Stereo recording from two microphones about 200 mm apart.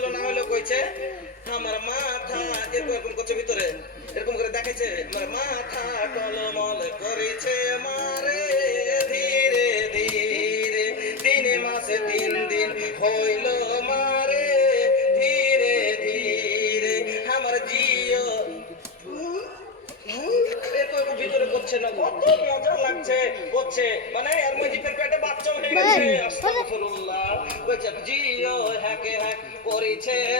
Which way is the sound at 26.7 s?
35° left (ahead or behind).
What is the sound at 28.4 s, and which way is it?
Speech, 45° left (ahead or behind).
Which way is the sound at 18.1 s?
50° left (ahead or behind).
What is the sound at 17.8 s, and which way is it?
Music, 25° left (ahead or behind).